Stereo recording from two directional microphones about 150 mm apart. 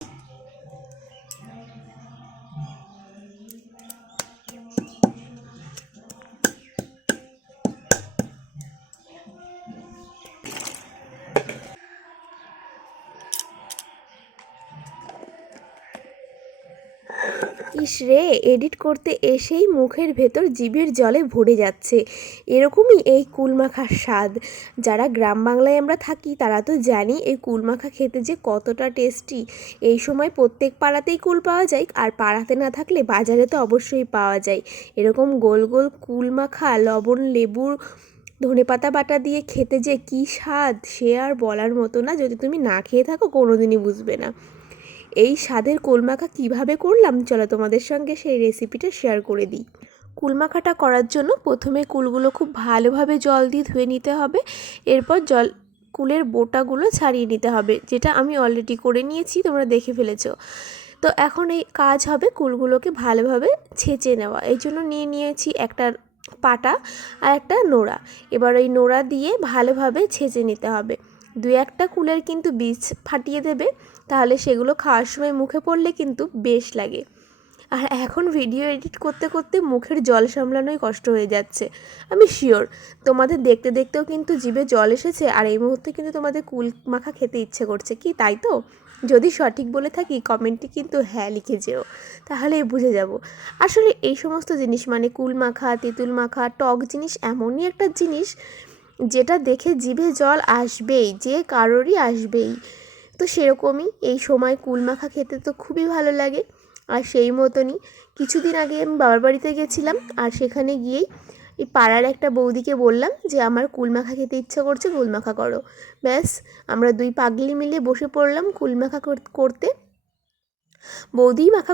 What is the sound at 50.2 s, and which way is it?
Speech, 40° right (ahead or behind).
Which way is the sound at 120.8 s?
20° right (ahead or behind).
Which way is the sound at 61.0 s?
35° right (ahead or behind).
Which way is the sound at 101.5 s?
25° right (ahead or behind).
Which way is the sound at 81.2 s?
30° right (ahead or behind).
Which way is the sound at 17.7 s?
25° right (ahead or behind).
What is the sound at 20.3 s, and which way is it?
A woman's voice, 25° right (ahead or behind).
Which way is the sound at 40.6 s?
20° right (ahead or behind).